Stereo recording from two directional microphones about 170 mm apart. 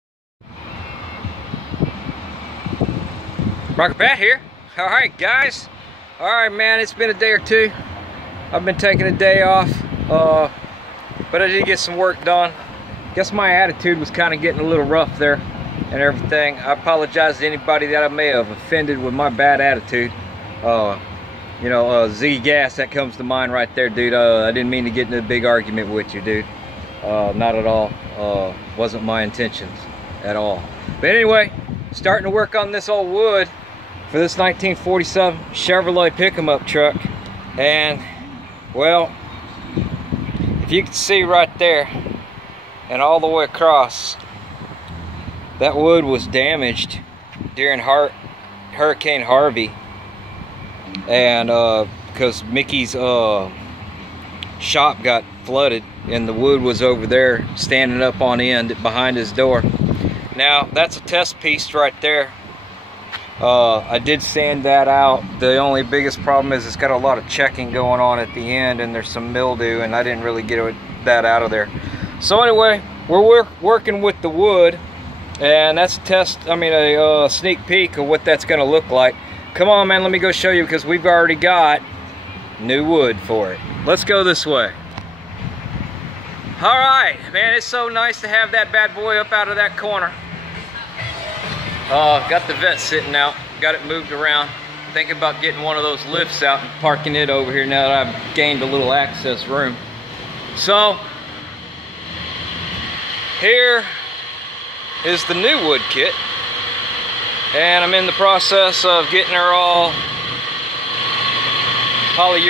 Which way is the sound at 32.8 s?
15° right (ahead or behind).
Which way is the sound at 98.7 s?
25° right (ahead or behind).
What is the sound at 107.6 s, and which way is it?
A man's voice, 5° right (ahead or behind).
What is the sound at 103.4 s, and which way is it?
Speech, 5° right (ahead or behind).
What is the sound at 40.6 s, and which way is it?
Speech, 5° right (ahead or behind).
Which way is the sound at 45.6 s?
5° right (ahead or behind).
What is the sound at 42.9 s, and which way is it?
Speech, 5° right (ahead or behind).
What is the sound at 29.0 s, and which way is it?
Speech, 5° right (ahead or behind).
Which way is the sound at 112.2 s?
10° right (ahead or behind).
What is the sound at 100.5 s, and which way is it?
Speech, 5° right (ahead or behind).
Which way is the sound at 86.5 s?
5° right (ahead or behind).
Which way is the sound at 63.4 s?
5° right (ahead or behind).